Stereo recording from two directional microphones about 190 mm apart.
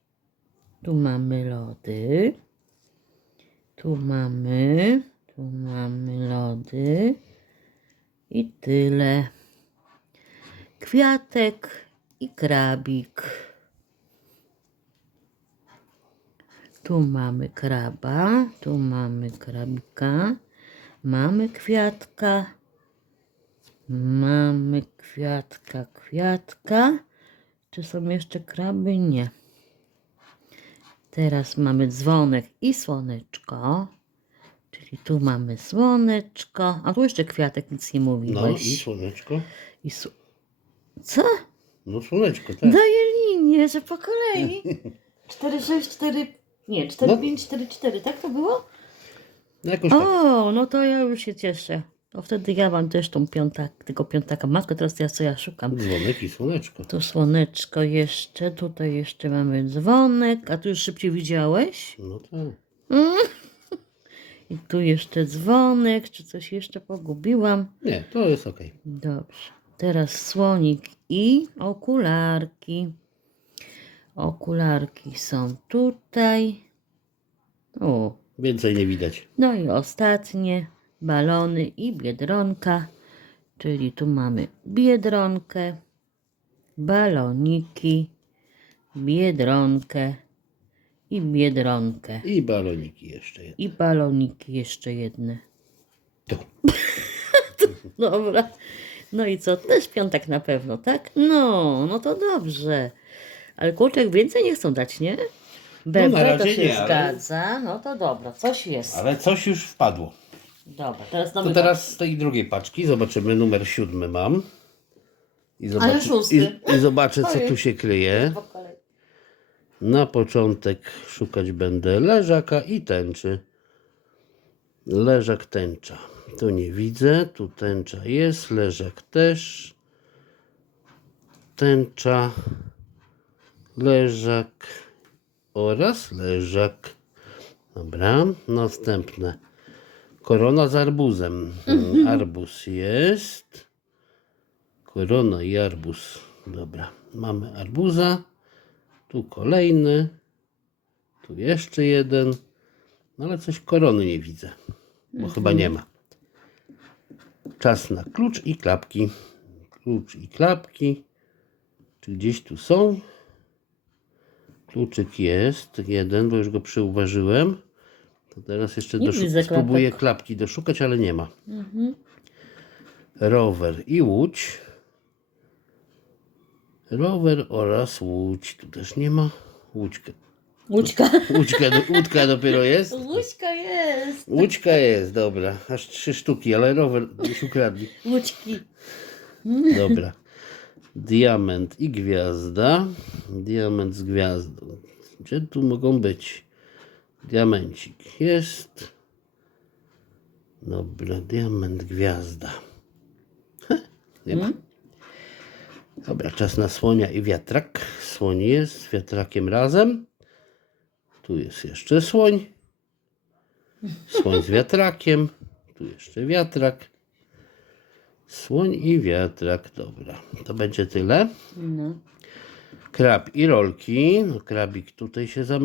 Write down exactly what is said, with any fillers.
두마멜로드, 두마멜, 두마멜로dy i tyle. Kwiatek i krabik. Tu mamy kraba, tu mamy krabika, mamy kwiatka, mamy kwiatka, kwiatka. Czy są jeszcze kraby? Nie. Teraz mamy dzwonek i słoneczko, czyli tu mamy słoneczko, a tu jeszcze kwiatek, nic nie mówiłeś. No i słoneczko. I sł... Co? No słoneczko, tak. Daję linię, że po kolei. cztery, sześć, cztery, nie, cztery, no. pięć, cztery, cztery, tak to było? No jakoś tak. O, no to ja już się cieszę. To wtedy ja mam też tą piątak, tego piątaka. Matko, teraz ja co ja szukam? Dzwonek i słoneczko. To słoneczko jeszcze, tutaj jeszcze mamy dzwonek, a tu już szybciej widziałeś? No tak. Mm. I tu jeszcze dzwonek, czy coś jeszcze pogubiłam? Nie, to jest ok. Dobrze. Teraz słonik i okularki. Okularki są tutaj. O. Więcej nie widać. No i ostatnie. Balony i biedronka, czyli tu mamy biedronkę, baloniki, biedronkę i biedronkę. I baloniki jeszcze jedne. I baloniki jeszcze jedne. Tu. Dobra. No i co? Też piątek na pewno, tak? No, no to dobrze. Ale kurczę, więcej nie chcą dać, nie? Bebel, no to się nie, zgadza. Ale... No to dobra, coś jest. Ale coś już wpadło. Dobra, teraz to teraz z tej drugiej paczki zobaczymy, numer siódmy mam. I zobaczy, i, i zobaczę, co tu się kryje. Na początek szukać będę leżaka i tęczy. Leżak, tęcza. Tu nie widzę, tu tęcza jest, leżak też. Tęcza, leżak oraz leżak. Dobra, następne. Korona z arbuzem. Mm-hmm. Arbuz jest. Korona i arbuz. Dobra, mamy arbuza. Tu kolejny. Tu jeszcze jeden. No ale coś korony nie widzę. Bo mm-hmm. chyba nie ma. Czas na klucz i klapki. Klucz i klapki. Czy gdzieś tu są? Kluczyk jest. Jeden, bo już go przyuważyłem. To teraz jeszcze doszu- spróbuję klapki doszukać, ale nie ma. Mhm. Rower i łódź. Rower oraz łódź. Tu też nie ma. Łódźka. Łódźka. Łódźka, łódka dopiero jest? Łódźka jest. Łódźka jest, dobra. Aż trzy sztuki, ale rower już ukradli. Łódźki. Dobra. Diament i gwiazda. Diament z gwiazdą. Gdzie tu mogą być? Diamencik jest. Dobra, diament, gwiazda. Ha, nie ma. Hmm? Dobra, czas na słonia i wiatrak. Słoń jest z wiatrakiem razem. Tu jest jeszcze słoń. Słoń z wiatrakiem. Tu jeszcze wiatrak. Słoń i wiatrak. Dobra, to będzie tyle. No. Krab i rolki. No, krabik tutaj się zamyka.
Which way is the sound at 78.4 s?
35° left (ahead or behind).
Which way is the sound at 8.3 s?
40° right (ahead or behind).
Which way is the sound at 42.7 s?
40° right (ahead or behind).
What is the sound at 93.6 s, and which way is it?
Speech, 40° right (ahead or behind).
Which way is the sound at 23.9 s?
45° right (ahead or behind).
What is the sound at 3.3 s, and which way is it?
Speech, 40° right (ahead or behind).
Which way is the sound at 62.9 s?
45° right (ahead or behind).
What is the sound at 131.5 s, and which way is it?
Speech, 35° left (ahead or behind).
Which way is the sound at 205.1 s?
35° left (ahead or behind).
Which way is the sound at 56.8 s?
45° right (ahead or behind).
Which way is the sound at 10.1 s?
45° right (ahead or behind).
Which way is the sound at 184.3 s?
35° left (ahead or behind).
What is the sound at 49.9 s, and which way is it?
Speech, 45° right (ahead or behind).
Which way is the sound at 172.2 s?
35° left (ahead or behind).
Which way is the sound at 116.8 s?
35° left (ahead or behind).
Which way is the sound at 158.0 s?
35° left (ahead or behind).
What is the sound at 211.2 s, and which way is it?
Speech, 35° left (ahead or behind).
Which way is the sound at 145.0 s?
35° left (ahead or behind).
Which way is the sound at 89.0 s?
45° right (ahead or behind).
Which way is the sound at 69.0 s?
50° right (ahead or behind).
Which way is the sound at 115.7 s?
20° right (ahead or behind).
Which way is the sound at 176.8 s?
35° left (ahead or behind).